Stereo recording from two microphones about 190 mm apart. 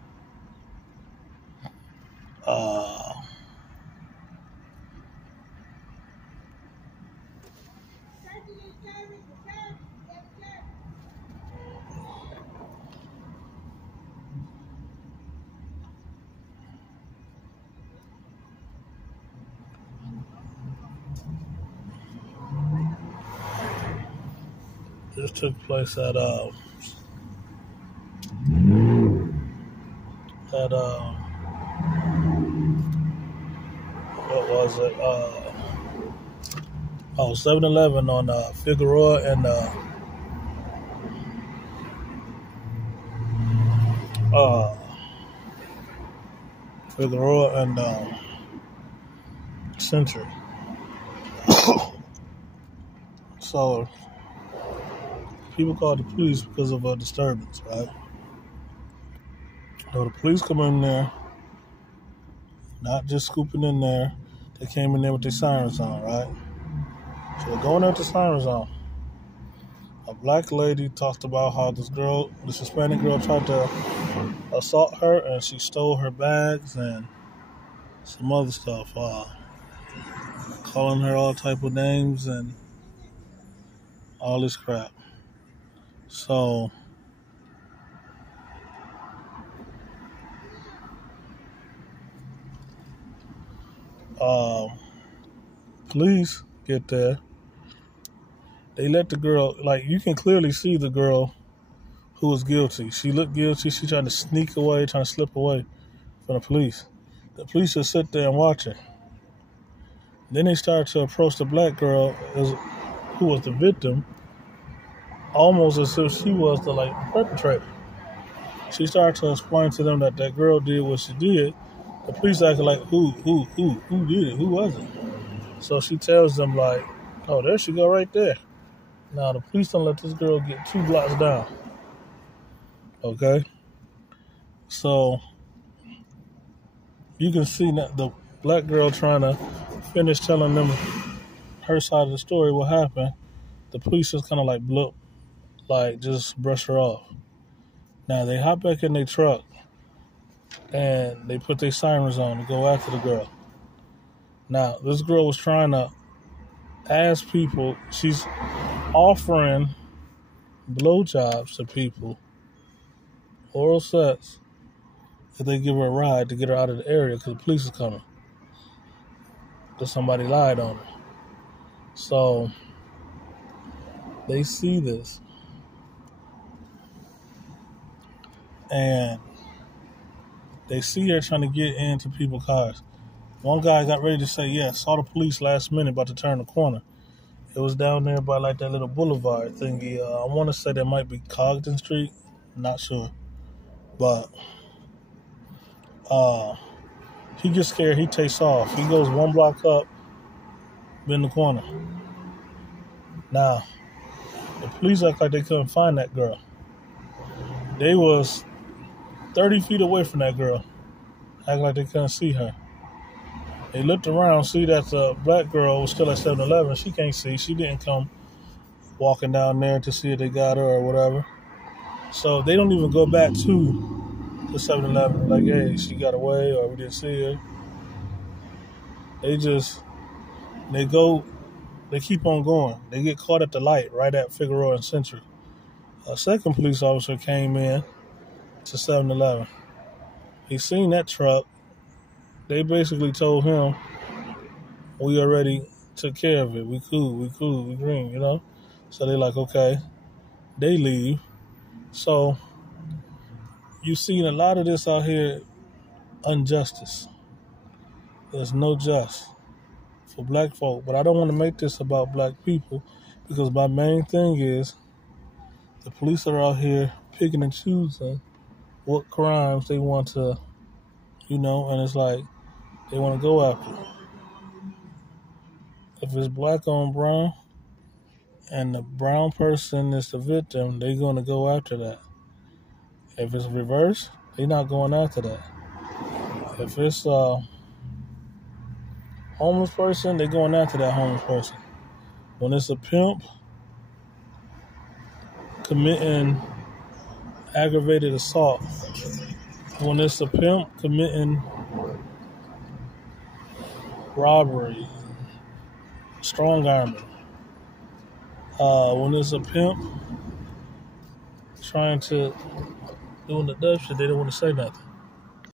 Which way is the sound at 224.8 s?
30° left (ahead or behind).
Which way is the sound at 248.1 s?
20° left (ahead or behind).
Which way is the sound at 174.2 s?
20° left (ahead or behind).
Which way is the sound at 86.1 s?
Centre (ahead or behind).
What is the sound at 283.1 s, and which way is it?
Speech, 30° left (ahead or behind).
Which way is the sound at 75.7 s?
20° left (ahead or behind).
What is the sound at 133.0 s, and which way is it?
Speech, 20° left (ahead or behind).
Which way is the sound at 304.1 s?
25° left (ahead or behind).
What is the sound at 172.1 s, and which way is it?
Speech, 25° left (ahead or behind).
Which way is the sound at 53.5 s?
15° left (ahead or behind).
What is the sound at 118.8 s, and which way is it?
Speech, 20° left (ahead or behind).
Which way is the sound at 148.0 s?
30° left (ahead or behind).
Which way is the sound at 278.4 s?
30° left (ahead or behind).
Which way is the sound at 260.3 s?
30° left (ahead or behind).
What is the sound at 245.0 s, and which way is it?
Speech, 25° left (ahead or behind).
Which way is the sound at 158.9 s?
30° left (ahead or behind).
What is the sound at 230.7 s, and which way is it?
Speech, 30° left (ahead or behind).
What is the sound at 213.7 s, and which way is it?
Speech, 25° left (ahead or behind).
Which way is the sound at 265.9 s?
25° left (ahead or behind).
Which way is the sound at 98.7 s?
15° left (ahead or behind).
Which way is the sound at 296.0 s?
25° left (ahead or behind).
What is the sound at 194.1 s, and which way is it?
A man's voice, 35° left (ahead or behind).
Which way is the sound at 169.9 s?
25° left (ahead or behind).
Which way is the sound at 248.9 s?
25° left (ahead or behind).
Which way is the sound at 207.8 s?
25° left (ahead or behind).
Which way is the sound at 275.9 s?
25° left (ahead or behind).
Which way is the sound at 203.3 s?
20° left (ahead or behind).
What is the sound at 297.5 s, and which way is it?
Speech, 35° left (ahead or behind).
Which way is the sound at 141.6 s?
30° left (ahead or behind).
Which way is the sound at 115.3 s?
25° left (ahead or behind).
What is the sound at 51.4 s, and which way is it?
Cough, 15° left (ahead or behind).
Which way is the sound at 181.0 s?
20° left (ahead or behind).